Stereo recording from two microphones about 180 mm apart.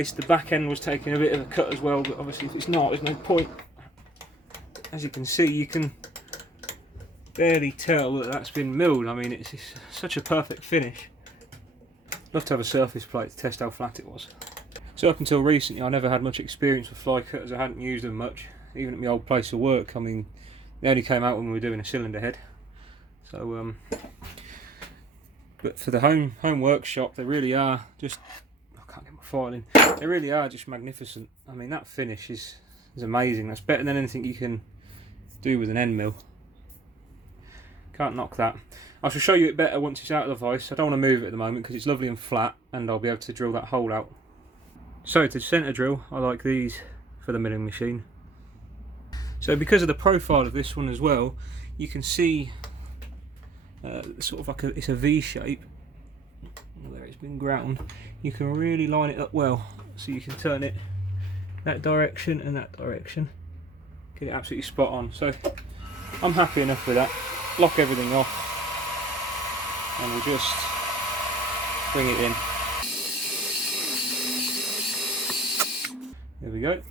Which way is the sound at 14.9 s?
30° right (ahead or behind).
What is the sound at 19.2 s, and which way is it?
Speech, 35° right (ahead or behind).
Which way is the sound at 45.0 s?
10° right (ahead or behind).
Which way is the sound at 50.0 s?
35° right (ahead or behind).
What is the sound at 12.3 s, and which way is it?
Speech, 20° right (ahead or behind).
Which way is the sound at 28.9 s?
15° right (ahead or behind).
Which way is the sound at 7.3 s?
50° left (ahead or behind).